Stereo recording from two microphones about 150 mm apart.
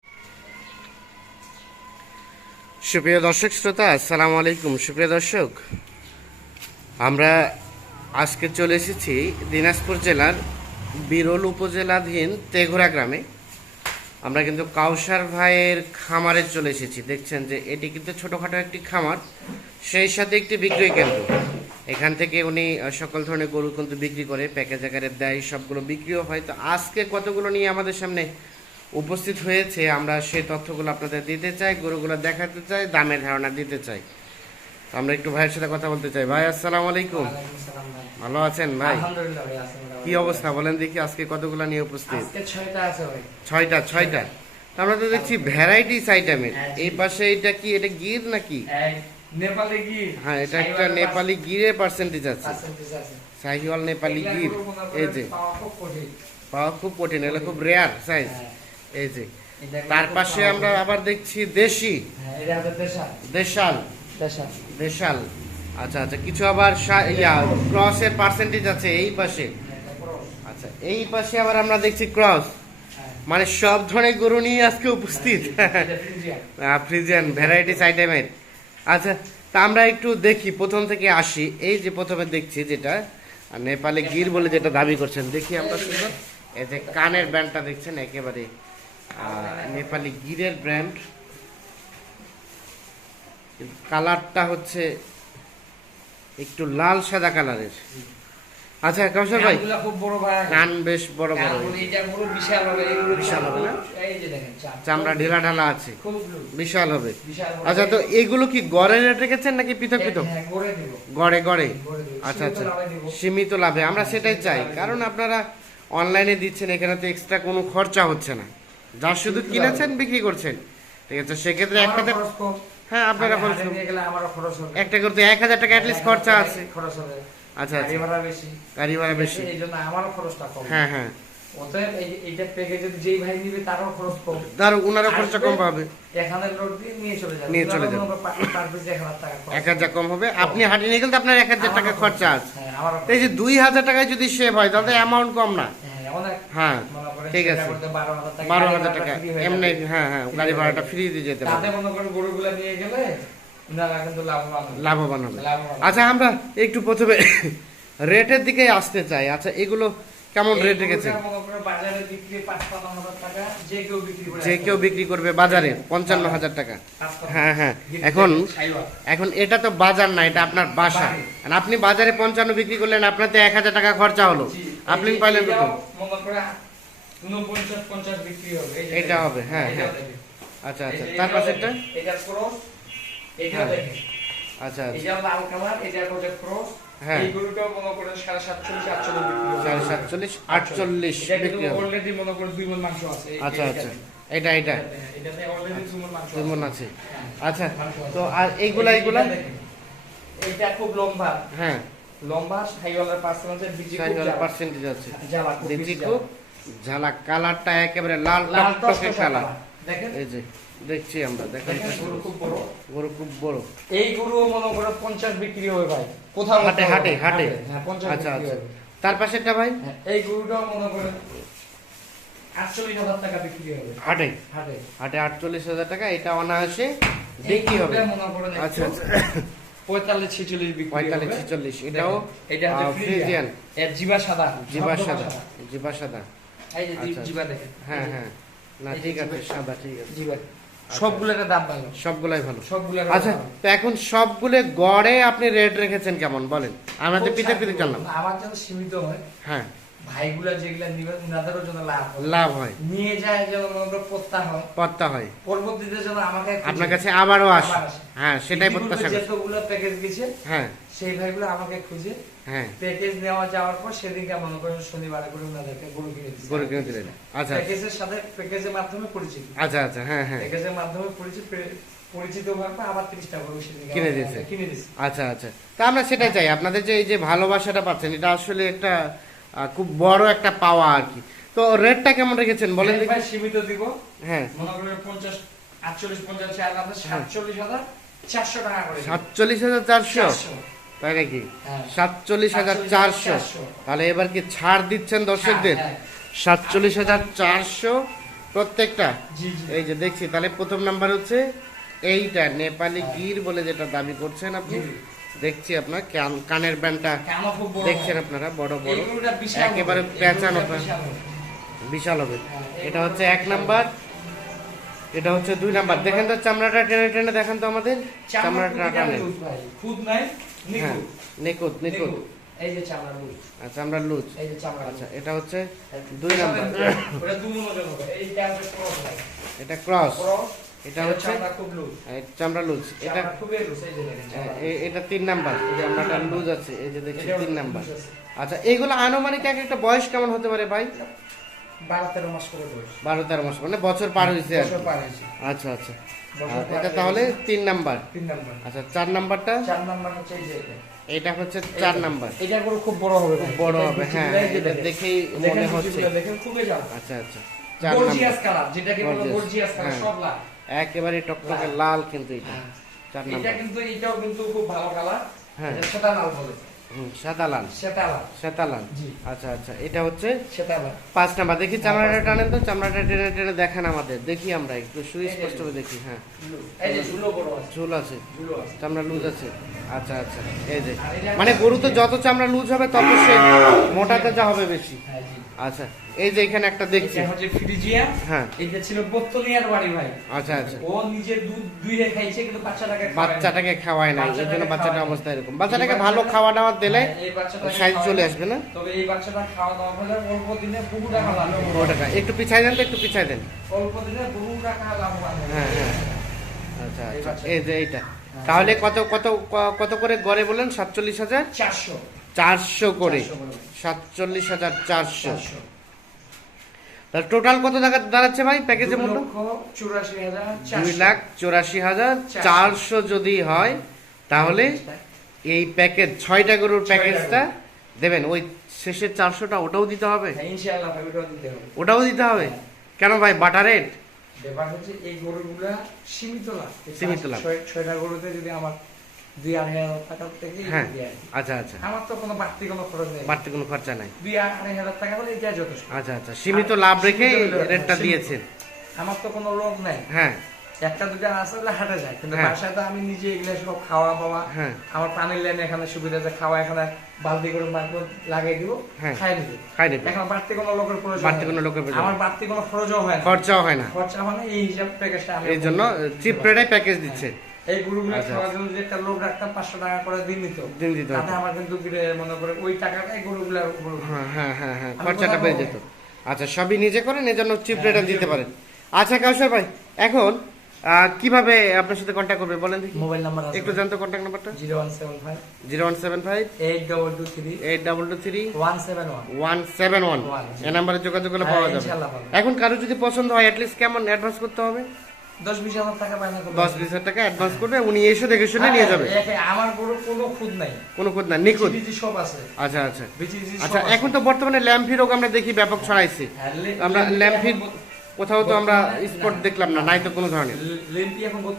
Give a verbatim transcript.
সুপ্রিয় দর্শক শ্রোতা, আসসালামু আলাইকুম। সুপ্রিয় দর্শক, আমরা আজকে চলে এসেছি দিনাজপুর জেলার বিরল উপজেলাধীন তেঘরা গ্রামে। আমরা কিন্তু কাউসার ভাইয়ের খামারে চলে এসেছি। দেখছেন যে এটি কিন্তু ছোটোখাটো একটি খামার, সেই সাথে একটি বিক্রয় কেন্দ্র। এখান থেকে উনি সকল ধরনের গরু কিন্তু বিক্রি করে, প্যাকেজ আকারে দেয়, সবগুলো বিক্রিও হয়। তো আজকে কতগুলো নিয়ে আমাদের সামনে উপস্থিত হয়েছে, আমরা সেই তথ্যগুলো আপনাদের দিতে চাই, গরুগুলো দেখাতে চাই, দামের ধারণা দিতে চাই। আমরা একটু ভাইয়ের সাথে কথা বলতে চাই। ভাই আসসালামু আলাইকুম, ভালো আছেন ভাই? কি অবস্থা বলেন দেখি, আজকে কতগুলো নিয়ে উপস্থিত? ছয়টা ছয়টা আমরা তো দেখছি ভ্যারাইটিস আইটেমের। এই পাশে এটা কি, এটা গির নাকি? নেপালি গির। হ্যাঁ, এটা একটা নেপালি গিরের পার্সেন্টেজ আছে, শাহিওয়াল নেপালি গির। এই যে পাওয়া খুব কঠিন, এটা খুব রেয়ার সাইজ। এই যে তার পাশে আমরা আবার দেখছি দেশি দেশাল দেশাল। আচ্ছা আচ্ছা, কিছু আবার ক্রসের পার্সেন্টেজ আছে এই পাশে। আচ্ছা, এই পাশে আবার আমরা দেখছি ক্রস, মানে সব ধরনের গরু নিয়ে আজকে উপস্থিত, ফ্রিজিয়ান ভ্যারাইটিস আইটেমের। আচ্ছা, তা আমরা একটু দেখি, প্রথম থেকে আসি। এই যে প্রথমে দেখছি যেটা নেপালে গির বলে যেটা দাবি করছেন, দেখি আমরা শুধু। এই যে কানের ব্র্যান্ডটা দেখছেন, একেবারে নেপালি গিরের ব্র্যান্ড। কালারটা হচ্ছে একটু লাল সাদা কালারের। আচ্ছা কাউসার ভাই, কান বেশ বড় বড়, বিশাল হবে না? চামড়া ঢিলা ঢালা আছে, বিশাল হবে। আচ্ছা, তো এগুলো কি গড়ে রেট রেখেছেন নাকি পৃথক পৃথক? গড়ে গড়ে। আচ্ছা আচ্ছা, সীমিত লাভে, আমরা সেটাই চাই, কারণ আপনারা অনলাইনে দিচ্ছেন, এখানে তো এক্সট্রা কোনো খরচা হচ্ছে না, যা শুধু কিনেছেন বিক্রি করছেন। ঠিক আছে, সেক্ষেত্রে একটাতে হ্যাঁ আপনারা খরচ, একটা করতে এক হাজার টাকা অ্যাটলিস্ট খরচা আছে। আচ্ছা, গাড়ি ভাড়া বেশি, গাড়ি ভাড়া বেশি, এই জন্য আমারও খরচটা কম। হ্যাঁ হ্যাঁ, অতএব এইটা প্যাকেজ যদি যেই ভাই নিবে তারও খরচ কম, তার উনারও খরচা কম পাবে। এখানে লোড দিয়ে নিয়ে চলে যাবে, নিয়ে চলে যাবে, পার পিস এক হাজার টাকা খরচ, এক হাজার কম হবে। আপনি হাটে নিয়ে গেলে আপনার এক হাজার টাকা খরচা আছে। এই যে দুই হাজার টাকায় যদি সেভ হয় তাহলে অ্যামাউন্ট কম না? হ্যাঁ ঠিক আছে, বারো হাজার টাকা এমনি। হ্যাঁ হ্যাঁ, গাড়ি ভাড়াটা ফ্রি দিয়ে যেতে পারে, মনে করেন গরুগুলো নিয়ে গেলে লাভবান হবে। আচ্ছা, আমরা একটু প্রথমে রেটের দিকে আসতে চাই। আচ্ছা, এগুলো কেমন রেট রেখেছেন? যে কেউ বিক্রি করবে বাজারে পঞ্চান্ন হাজার টাকা। হ্যাঁ হ্যাঁ, এখন এখন এটা তো বাজার না, এটা আপনার বাসা। আপনি বাজারে পঞ্চান্ন বিক্রি করলেন, আপনার তো এক হাজার টাকা খরচা হলো, আপনি পাইলেন কত? এটা হবে। হ্যাঁ হ্যাঁ, আচ্ছা আচ্ছা, তার পাশে এটা আচ্ছা, হ্যাঁ সাতচল্লিশ আটচল্লিশ বিক্রি হবে। আচ্ছা আচ্ছা, এটা এটা দুই মণ আছে। আচ্ছা, তো আর এইগুলা এইগুলা এটা খুব লম্বা। হ্যাঁ, লম্বা শাহিওয়ালের পার্সেন্টেজ, শাহিওয়ালের পার্সেন্টেজ আছে, দেখি খুব ঝালাক। কালারটা একেবারে লাল টকটকে কালার। এই যে দেখছি আমরা, দেখেন গরু খুব বড়, গরু খুব বড়। এই গরু মনে করে পঞ্চাশ বিক্রি হবে ভাই, কোথাও হাটে হাটে হাটে। আচ্ছা আচ্ছা, তার পাশেরটা ভাই, এই গরুটাও মনে করে আটচল্লিশ হাজার টাকা বিক্রি হবে হাটে হাটে হাটে আটচল্লিশ হাজার টাকা, এটা অনায়াসে বিক্রি হবে। আচ্ছা আচ্ছা, পঁয়তাল্লিশ ছিচল্লিশ বিক্রি, পঁয়তাল্লিশ ছিচল্লিশ। এটাও এটা ফ্রিজিয়ান, এর জিবা সাদা, জিবা সাদা, জিবা সাদা। এই যে জিবা দেখেন। হ্যাঁ হ্যাঁ, না ঠিক আছে, সাদা ঠিক আছে, জিবা সবগুলোর দাম ভালো, সবগুলাই ভালো, সবগুলোর। আচ্ছা, তো এখন সবগুলো গড়ে আপনি রেট রেখেছেন কেমন বলেন? আমরা তো পিঠে পিঠে জানলাম, আমার জন্য সীমিত হয়। হ্যাঁ, ভাইগুলা যেগুলা নিবে ওনাদেরও জন্য লাভ লাভ হয়, নিয়ে যায় যেন মনে পত্তা হয়, পত্তা হয়, পরবর্তীতে যেন আমাকে আপনার কাছে আবারও আসে। হ্যাঁ, সেটাই প্রত্যাশা করি। যতগুলো প্যাকেজ গেছে, হ্যাঁ সেই ভাইগুলো আমাকে খুঁজে, হ্যাঁ প্যাকেজ নেওয়া যাওয়ার পর সেদিনকে মনে করেন শনিবার করে ওনাদেরকে গরু কিনে দিই, গরু কিনে দিলেন। আচ্ছা, প্যাকেজের সাথে প্যাকেজের মাধ্যমে পরিচিত। আচ্ছা আচ্ছা, হ্যাঁ হ্যাঁ, প্যাকেজের মাধ্যমে পরিচিত, পরিচিত ভাবে আবার ত্রিশ টাকা কিনে দিয়েছে কিনে দিয়েছে আচ্ছা আচ্ছা তা আমরা সেটাই চাই আপনাদের যে এই যে ভালোবাসাটা পাচ্ছেন এটা আসলে একটা খুব বড় একটা পাওয়া আর কি তো রেটটা কেমন রেখেছেন বলেন ভাই সীমিত দিব হ্যাঁ মনে করেন পঞ্চাশ আটচল্লিশ পঞ্চাশ সাতচল্লিশ হাজার চারশো টাকা করে সাতচল্লিশ হাজার চারশো তাই নাকি সাতচল্লিশ হাজার চারশো তাহলে এবার কি ছাড় দিচ্ছেন দর্শকদের সাতচল্লিশ হাজার চারশো প্রত্যেকটা এই যে দেখছি তাহলে প্রথম নাম্বার হচ্ছে এইটা নেপালি গির বলে যেটা দাবি করছেন আপনি দেখছি আপনার কানের ব্যান্ডটা দেখছেন আপনারা বড় বড় একেবারে পেঁচানো বিশাল হবে এটা হচ্ছে এক নাম্বার এটা হচ্ছে দুই নাম্বার দেখেন তো চামড়াটা টেনে টেনে দেখেন তো আমাদের চামড়াটা টানে খুদ নাই নিখুঁত নিখুঁত নিখুঁত এই যে চামড়া লুজ আচ্ছা আমরা লুজ এই যে চামড়া আচ্ছা এটা হচ্ছে দুই নাম্বার ওটা দুই নম্বর হবে এইটা হচ্ছে ক্রস এটা ক্রস এটা হচ্ছে চামড়া খুব লুজ এই চামড়া লুজ এটা খুবই লুজ এই যে দেখেন এটা তিন নাম্বার এই চামড়াটা লুজ আছে এই যে দেখছেন তিন নাম্বার আচ্ছা এইগুলো আনুমানিক এক একটা বয়স কেমন হতে পারে ভাই বারো তেরো মাস করে বয়স বারো তেরো মাস মানে বছর পার হইছে বছর পার হইছে আচ্ছা আচ্ছা এটা তাহলে তিন নাম্বার তিন নাম্বার আচ্ছা চার নাম্বারটা চার নাম্বার হচ্ছে এই যে এটা হচ্ছে চার নাম্বার এটা পুরো খুব বড় হবে বড় হবে হ্যাঁ এটা দেখেই মনে হচ্ছে দেখেন খুবই জাল আচ্ছা আচ্ছা চার নাম্বার গর্জিয়াস কালার যেটাকে বলে গর্জিয়াস কালার সব লাল একেবারে টকটকে লাল কিন্তু এটা চার নাম্বার এটা কিন্তু এটাও কিন্তু খুব ভালো কালার হ্যাঁ এটা সাদা লাল বলে হুম সাদা লাল সাদা লাল সাদা লাল জি আচ্ছা আচ্ছা এটা হচ্ছে সাদা লাল পাঁচ নাম্বার দেখি চামড়াটা টানেন তো চামড়াটা টেনে টেনে দেখেন আমাদের দেখি আমরা একটু সুস্পষ্ট ভাবে দেখি হ্যাঁ এই যে ঝুলো বড় আছে ঝুল আছে ঝুলো আছে চামড়া লুজ আছে আচ্ছা আচ্ছা এই যে মানে গরু তো যত চামড়া লুজ হবে তত সে মোটাটা যা হবে বেশি হ্যাঁ জি আচ্ছা এই যে এখানে একটা দেখছি এটা হচ্ছে ফ্রিজিয়ান হ্যাঁ এটা ছিল বত্তলিয়ার বাড়ি ভাই আচ্ছা আচ্ছা ও নিজে দুধ দুইরে খাইছে কিন্তু বাচ্চাটাকে বাচ্চাটাকে খাওয়ায় না এর জন্য বাচ্চাটার অবস্থা এরকম বাচ্চাটাকে ভালো খাওয়া দাওয়া দিলে এই বাচ্চাটা সাইজ চলে আসবে না তবে এই বাচ্চাটা খাওয়া দাওয়া হলে অল্প দিনে বহু টাকা লাভ হবে বহু টাকা একটু পিছাই দেন তো একটু পিছাই দেন অল্প দিনে বহু টাকা লাভ হবে হ্যাঁ হ্যাঁ আচ্ছা আচ্ছা এই যে এইটা তাহলে কত কত কত করে গড়ে বলেন সাতচল্লিশ হাজার চারশো চারশো করে সাতচল্লিশ হাজার চারশো তাহলে টোটাল কত টাকা দাঁড়াচ্ছে ভাই প্যাকেজের মূল্য দুই লাখ চুরাশি হাজার চারশো যদি হয় তাহলে এই প্যাকেজ ছয়টা গরুর প্যাকেজটা দেবেন ওই শেষের চারশোটা ওটাও দিতে হবে ইনশাআল্লাহ ভাই ওটাও দিতে হবে ওটাও দিতে হবে কেন ভাই বাটা রেট ব্যাপার হচ্ছে এই গরুগুলা সীমিত লাভ সীমিত লাভ ছয়টা গরুতে যদি আমার দুই আড়াই হাজার টাকা থেকে আচ্ছা আচ্ছা আমার তো কোনো বাড়তি কোনো খরচ নেই বাড়তি কোনো খরচা নাই দুই আড়াই হাজার টাকা বলে এটা যথেষ্ট আচ্ছা আচ্ছা সীমিত লাভ রেখে রেটটা দিয়েছেন আমার তো কোনো রোগ নাই হ্যাঁ একটা দুটা আসলে হাটে যায় কিন্তু বাসায় তো আমি নিজে এগুলো সব খাওয়া পাওয়া হ্যাঁ আমার পানির লাইনে এখানে সুবিধা আছে খাওয়া এখানে বালতি করে মাইক্রো লাগাই দিব খাই দিব খাই দিব এখন বাড়তি কোনো লোকের প্রয়োজন বাড়তি কোনো লোকের প্রয়োজন আমার বাড়তি কোনো খরচও হয় না খরচাও হয় না খরচা হয় না এই হিসাব প্যাকেজটা আমি এই জন্য চিপ রেটে প্যাকেজ দিচ্ছে এই গরুগুলো খাওয়ার জন্য যে একটা লোক রাখতাম পাঁচশো টাকা করে দিন দিত দিন দিত তাতে আমার কিন্তু মনে করে ওই টাকাটা এই গরুগুলোর উপর হ্যাঁ হ্যাঁ হ্যাঁ হ্যাঁ খরচাটা বেড়ে যেত আচ্ছা সবই নিজে করেন এজন্য চিপ রেটে দিতে পারেন আচ্ছা কাউসার ভাই এখন কিভাবে আপনার সাথে কন্টাক্ট করবে বলেন দেখি মোবাইল নাম্বার আছে একটু জানতো কন্টাক্ট নাম্বারটা zero one seven five zero one seven five eight double two three eight double two three one seven one one seven one এই নম্বরে যোগাযোগ করলে পাওয়া যাবে এখন কারো যদি পছন্দ হয় অ্যাট লিস্ট কেমন অ্যাডভান্স করতে হবে দশ বিশ হাজার টাকা বাইনা করবে দশ বিশ হাজার টাকা অ্যাডভান্স করবে উনি এসে দেখে শুনে নিয়ে যাবে আমার গরু কোনো খুদ নাই কোনো খুদ না নিখুঁত বিচি সব আছে আচ্ছা আচ্ছা বিচি আচ্ছা এখন তো বর্তমানে ল্যাম্পি রোগ আমরা দেখি ব্যাপক ছড়াইছে আমরা ল্যাম্পি কোথাও তো আমরা স্পট দেখলাম না নাই তো কোনো ধরনের ল্যাম্পি এখন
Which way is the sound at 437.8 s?
20° left (ahead or behind).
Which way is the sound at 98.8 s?
Centre (ahead or behind).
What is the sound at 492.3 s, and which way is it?
A man's voice, 5° right (ahead or behind).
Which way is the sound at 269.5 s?
Centre (ahead or behind).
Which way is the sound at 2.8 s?
Centre (ahead or behind).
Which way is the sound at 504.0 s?
15° left (ahead or behind).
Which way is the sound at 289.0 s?
5° left (ahead or behind).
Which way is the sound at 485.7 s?
5° left (ahead or behind).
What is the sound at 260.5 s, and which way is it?
Speech, 5° left (ahead or behind).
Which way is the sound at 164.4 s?
Centre (ahead or behind).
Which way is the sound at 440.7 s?
5° right (ahead or behind).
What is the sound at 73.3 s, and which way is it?
A man's voice, centre (ahead or behind).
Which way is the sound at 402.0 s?
Centre (ahead or behind).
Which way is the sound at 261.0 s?
15° left (ahead or behind).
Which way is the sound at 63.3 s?
Centre (ahead or behind).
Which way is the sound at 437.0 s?
Centre (ahead or behind).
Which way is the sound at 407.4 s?
5° left (ahead or behind).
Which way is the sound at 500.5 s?
5° left (ahead or behind).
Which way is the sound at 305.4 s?
Centre (ahead or behind).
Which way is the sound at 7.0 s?
Centre (ahead or behind).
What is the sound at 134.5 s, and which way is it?
A man's voice, centre (ahead or behind).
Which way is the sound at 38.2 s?
Centre (ahead or behind).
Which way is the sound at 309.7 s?
Centre (ahead or behind).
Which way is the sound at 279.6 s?
5° left (ahead or behind).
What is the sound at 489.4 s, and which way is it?
A man's voice, 5° left (ahead or behind).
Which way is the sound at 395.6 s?
Centre (ahead or behind).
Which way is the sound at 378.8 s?
5° right (ahead or behind).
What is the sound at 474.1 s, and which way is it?
A man's voice, centre (ahead or behind).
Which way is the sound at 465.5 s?
Centre (ahead or behind).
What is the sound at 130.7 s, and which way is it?
A man's voice, centre (ahead or behind).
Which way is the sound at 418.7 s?
Centre (ahead or behind).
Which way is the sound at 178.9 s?
5° right (ahead or behind).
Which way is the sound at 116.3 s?
Centre (ahead or behind).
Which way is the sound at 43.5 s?
Centre (ahead or behind).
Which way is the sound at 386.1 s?
5° left (ahead or behind).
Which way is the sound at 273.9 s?
Centre (ahead or behind).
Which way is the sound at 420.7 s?
Centre (ahead or behind).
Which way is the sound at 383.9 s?
15° left (ahead or behind).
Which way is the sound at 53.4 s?
Centre (ahead or behind).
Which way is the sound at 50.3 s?
5° right (ahead or behind).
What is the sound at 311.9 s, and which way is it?
A man's voice, centre (ahead or behind).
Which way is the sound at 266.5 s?
Centre (ahead or behind).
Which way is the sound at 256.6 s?
Centre (ahead or behind).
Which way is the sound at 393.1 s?
Centre (ahead or behind).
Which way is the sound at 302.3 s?
Centre (ahead or behind).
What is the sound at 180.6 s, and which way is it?
A man's voice, centre (ahead or behind).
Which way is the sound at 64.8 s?
Centre (ahead or behind).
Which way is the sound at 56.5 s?
Centre (ahead or behind).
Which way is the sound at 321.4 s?
Centre (ahead or behind).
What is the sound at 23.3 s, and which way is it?
A man's voice, 5° right (ahead or behind).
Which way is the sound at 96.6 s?
5° right (ahead or behind).